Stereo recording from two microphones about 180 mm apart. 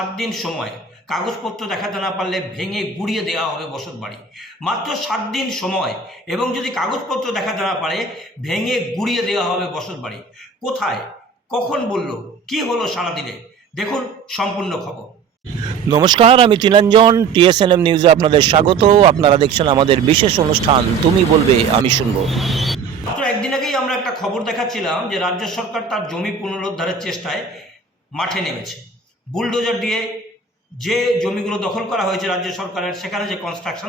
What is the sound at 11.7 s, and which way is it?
Speech, centre (ahead or behind).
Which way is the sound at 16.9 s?
25° right (ahead or behind).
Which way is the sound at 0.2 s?
Centre (ahead or behind).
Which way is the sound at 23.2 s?
5° left (ahead or behind).